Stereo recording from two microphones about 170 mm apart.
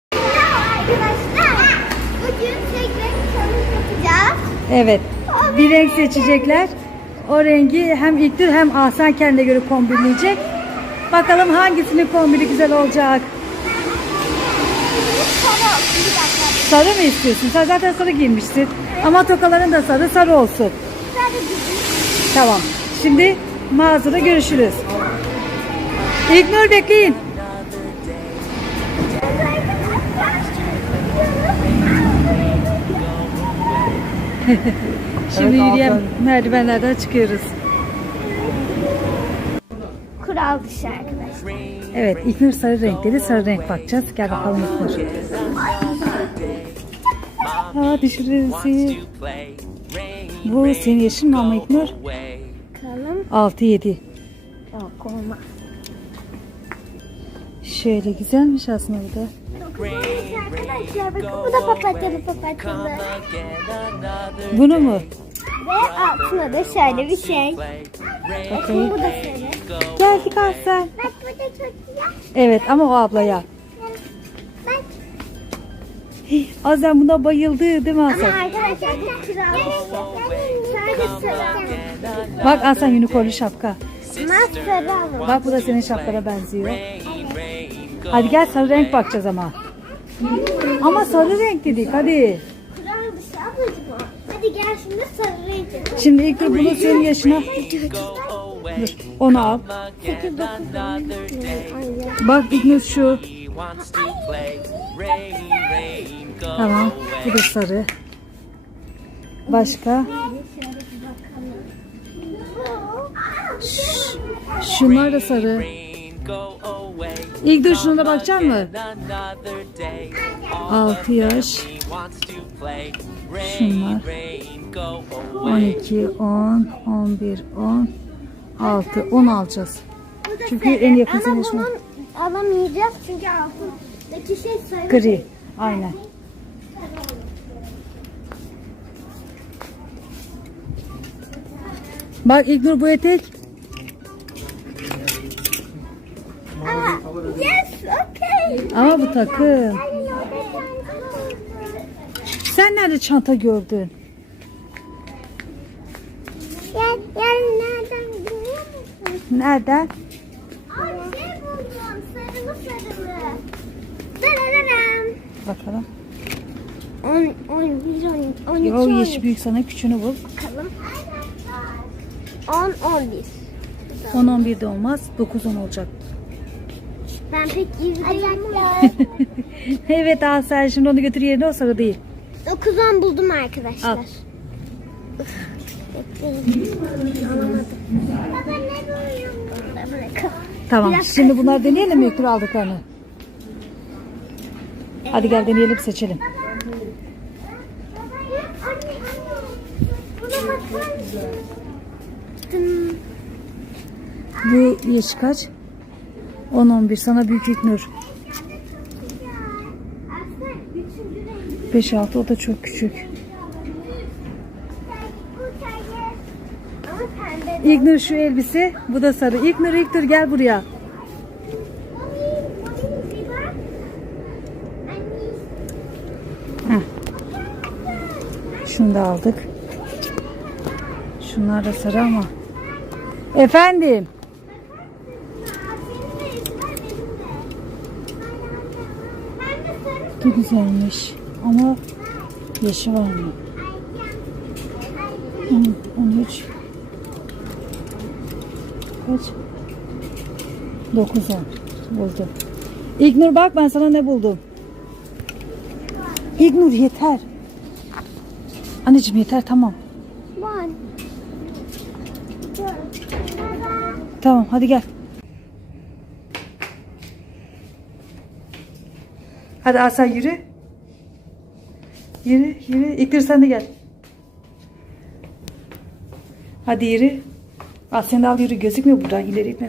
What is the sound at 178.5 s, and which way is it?
A child's voice, 45° right (ahead or behind).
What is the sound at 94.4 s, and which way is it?
A child's voice, 35° left (ahead or behind).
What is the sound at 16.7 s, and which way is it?
A woman's voice, 5° left (ahead or behind).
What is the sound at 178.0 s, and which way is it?
A child's voice, 65° right (ahead or behind).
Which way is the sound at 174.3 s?
10° left (ahead or behind).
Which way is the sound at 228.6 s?
15° right (ahead or behind).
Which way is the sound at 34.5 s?
Centre (ahead or behind).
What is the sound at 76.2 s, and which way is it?
Speech, centre (ahead or behind).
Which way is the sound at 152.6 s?
35° left (ahead or behind).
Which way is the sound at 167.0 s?
70° left (ahead or behind).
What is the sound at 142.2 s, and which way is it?
Speech, 20° left (ahead or behind).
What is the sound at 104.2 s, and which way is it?
A child's voice, centre (ahead or behind).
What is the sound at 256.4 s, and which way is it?
Speech, 20° left (ahead or behind).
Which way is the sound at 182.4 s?
90° left.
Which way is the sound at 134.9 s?
15° left (ahead or behind).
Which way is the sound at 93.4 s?
25° left (ahead or behind).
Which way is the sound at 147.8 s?
55° left (ahead or behind).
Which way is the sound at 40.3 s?
10° left (ahead or behind).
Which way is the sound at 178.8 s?
Centre (ahead or behind).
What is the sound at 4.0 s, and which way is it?
Children playing, centre (ahead or behind).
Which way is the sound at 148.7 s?
40° left (ahead or behind).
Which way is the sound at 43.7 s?
5° right (ahead or behind).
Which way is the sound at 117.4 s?
35° left (ahead or behind).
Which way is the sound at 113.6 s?
20° left (ahead or behind).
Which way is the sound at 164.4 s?
50° left (ahead or behind).